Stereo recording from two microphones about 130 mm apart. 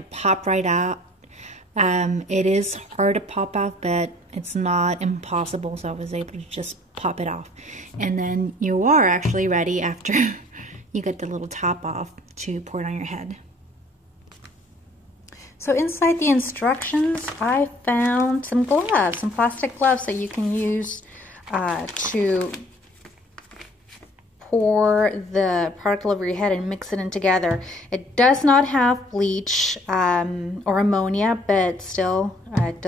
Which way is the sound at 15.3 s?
20° left (ahead or behind).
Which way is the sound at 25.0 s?
10° left (ahead or behind).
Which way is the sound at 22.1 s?
10° left (ahead or behind).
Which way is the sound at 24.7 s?
15° right (ahead or behind).